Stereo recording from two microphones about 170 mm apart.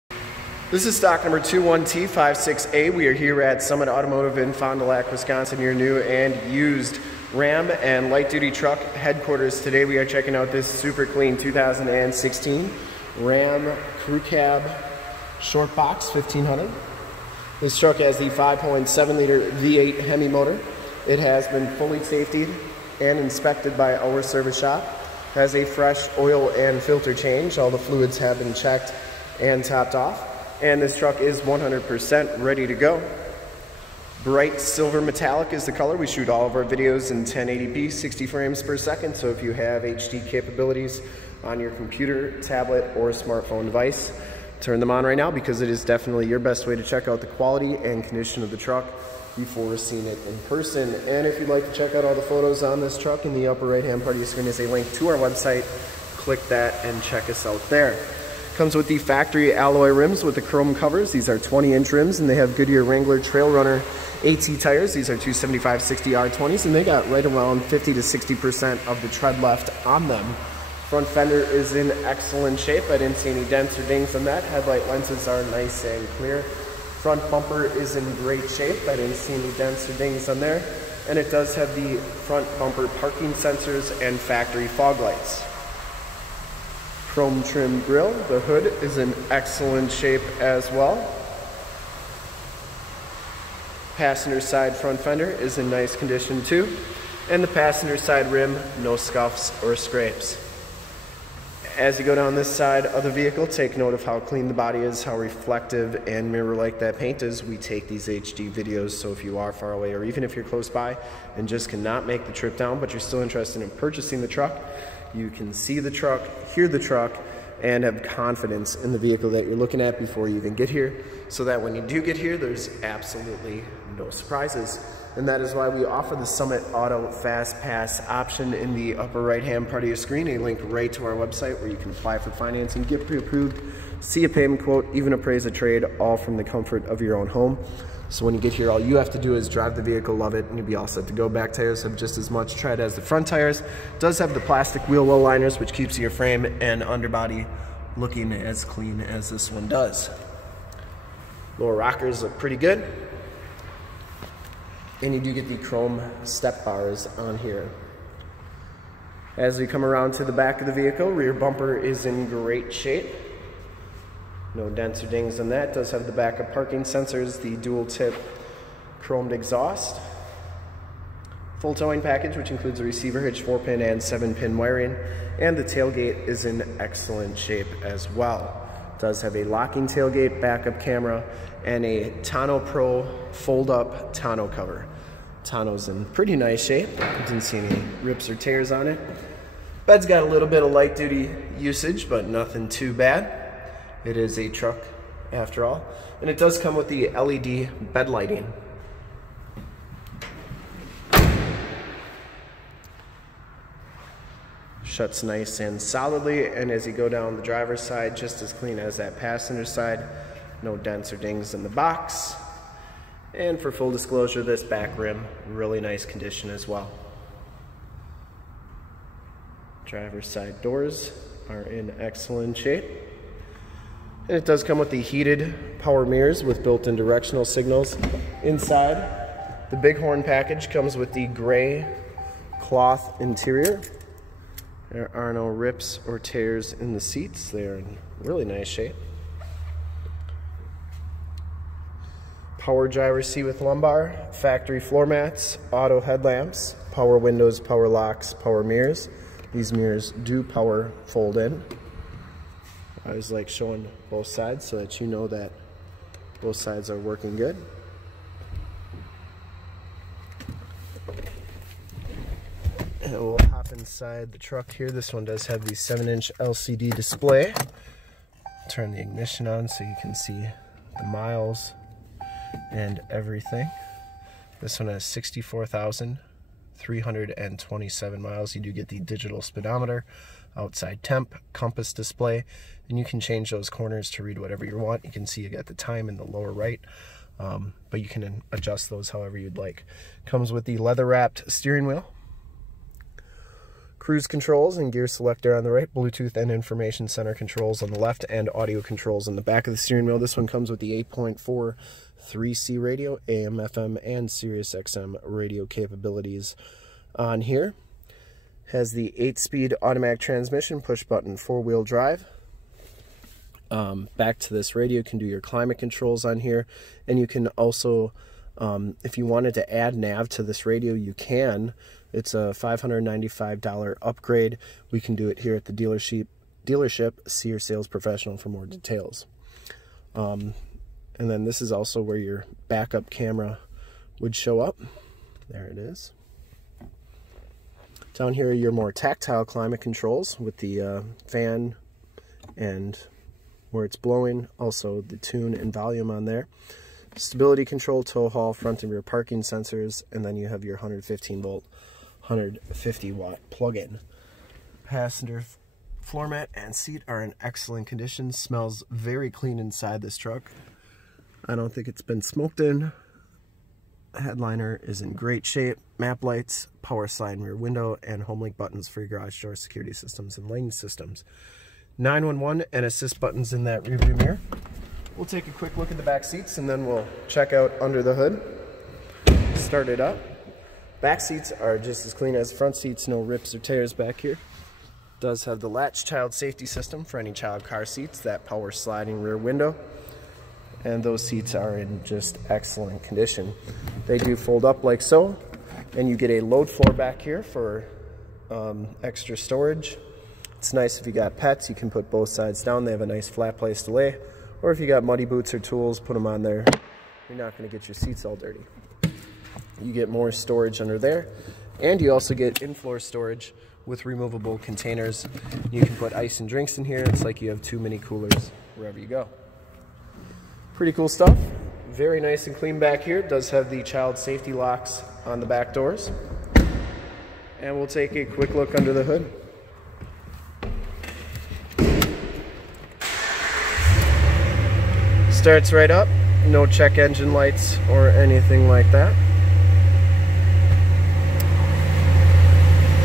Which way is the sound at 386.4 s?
Centre (ahead or behind).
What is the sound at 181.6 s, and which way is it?
Speech, 5° left (ahead or behind).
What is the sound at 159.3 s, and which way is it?
Speech, 10° right (ahead or behind).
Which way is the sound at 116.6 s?
15° right (ahead or behind).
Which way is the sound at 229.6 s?
10° right (ahead or behind).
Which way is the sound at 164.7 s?
5° right (ahead or behind).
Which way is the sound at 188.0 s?
50° right (ahead or behind).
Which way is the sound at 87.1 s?
15° right (ahead or behind).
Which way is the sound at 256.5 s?
25° right (ahead or behind).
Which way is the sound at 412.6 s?
5° right (ahead or behind).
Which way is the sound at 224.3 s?
5° right (ahead or behind).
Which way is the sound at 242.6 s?
10° left (ahead or behind).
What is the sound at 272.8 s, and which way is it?
Speech, 20° right (ahead or behind).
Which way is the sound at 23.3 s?
20° left (ahead or behind).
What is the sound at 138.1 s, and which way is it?
Speech, 30° right (ahead or behind).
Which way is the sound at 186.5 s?
55° right (ahead or behind).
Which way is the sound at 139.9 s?
15° right (ahead or behind).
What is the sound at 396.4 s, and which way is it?
Speech, 10° right (ahead or behind).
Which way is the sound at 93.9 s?
Centre (ahead or behind).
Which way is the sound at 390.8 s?
5° right (ahead or behind).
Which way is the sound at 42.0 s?
15° left (ahead or behind).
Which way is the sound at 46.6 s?
15° right (ahead or behind).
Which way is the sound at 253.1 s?
50° right (ahead or behind).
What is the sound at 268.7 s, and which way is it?
Speech, centre (ahead or behind).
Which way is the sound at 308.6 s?
15° right (ahead or behind).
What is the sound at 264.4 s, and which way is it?
Speech, 10° left (ahead or behind).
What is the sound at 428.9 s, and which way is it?
A man's voice, 20° left (ahead or behind).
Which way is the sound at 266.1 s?
35° left (ahead or behind).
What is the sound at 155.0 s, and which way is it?
A man's voice, 25° right (ahead or behind).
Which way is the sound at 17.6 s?
30° left (ahead or behind).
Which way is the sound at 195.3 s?
30° right (ahead or behind).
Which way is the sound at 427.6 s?
Centre (ahead or behind).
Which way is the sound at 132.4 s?
30° right (ahead or behind).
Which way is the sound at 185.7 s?
50° right (ahead or behind).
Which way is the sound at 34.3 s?
Centre (ahead or behind).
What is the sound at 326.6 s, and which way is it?
Speech, 25° right (ahead or behind).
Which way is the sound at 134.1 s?
15° right (ahead or behind).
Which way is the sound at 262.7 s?
35° right (ahead or behind).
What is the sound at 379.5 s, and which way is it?
Speech, 10° right (ahead or behind).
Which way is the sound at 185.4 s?
30° right (ahead or behind).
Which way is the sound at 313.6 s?
30° right (ahead or behind).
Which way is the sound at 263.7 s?
10° right (ahead or behind).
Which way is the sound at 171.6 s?
5° right (ahead or behind).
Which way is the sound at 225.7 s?
20° right (ahead or behind).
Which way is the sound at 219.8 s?
10° left (ahead or behind).